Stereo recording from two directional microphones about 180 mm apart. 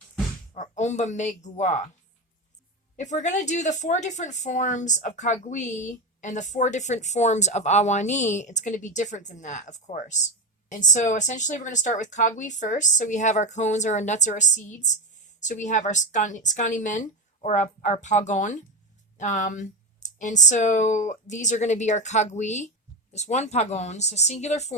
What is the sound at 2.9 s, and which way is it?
Speech, 40° left (ahead or behind).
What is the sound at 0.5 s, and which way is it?
Speech, 40° left (ahead or behind).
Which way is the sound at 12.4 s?
45° left (ahead or behind).